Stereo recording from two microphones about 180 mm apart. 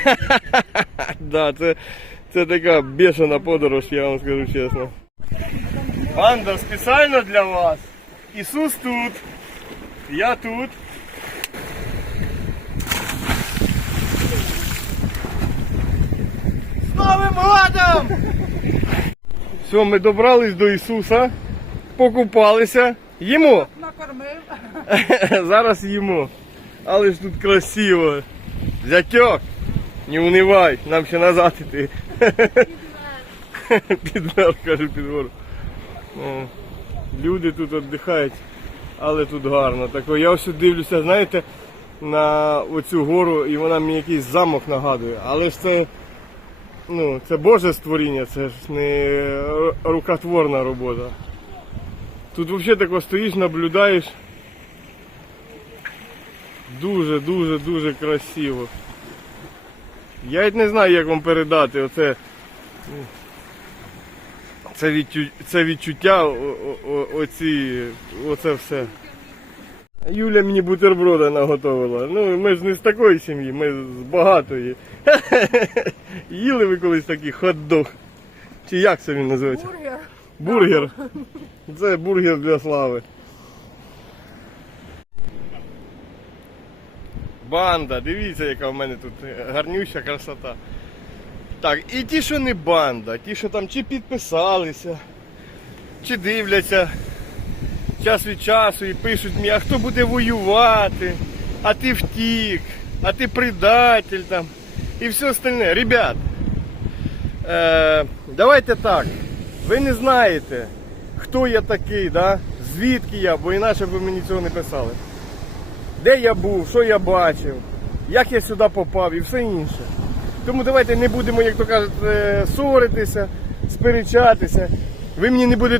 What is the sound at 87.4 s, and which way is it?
Speech, 10° left (ahead or behind).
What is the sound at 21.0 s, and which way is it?
Speech, 10° right (ahead or behind).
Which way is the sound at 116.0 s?
10° right (ahead or behind).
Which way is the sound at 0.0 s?
5° left (ahead or behind).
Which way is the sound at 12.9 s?
15° right (ahead or behind).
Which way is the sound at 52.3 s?
10° left (ahead or behind).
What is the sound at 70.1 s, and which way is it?
Speech, 15° left (ahead or behind).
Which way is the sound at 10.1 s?
Centre (ahead or behind).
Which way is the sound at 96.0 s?
10° left (ahead or behind).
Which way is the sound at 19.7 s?
5° right (ahead or behind).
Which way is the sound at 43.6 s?
15° left (ahead or behind).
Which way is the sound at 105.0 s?
5° left (ahead or behind).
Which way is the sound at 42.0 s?
15° left (ahead or behind).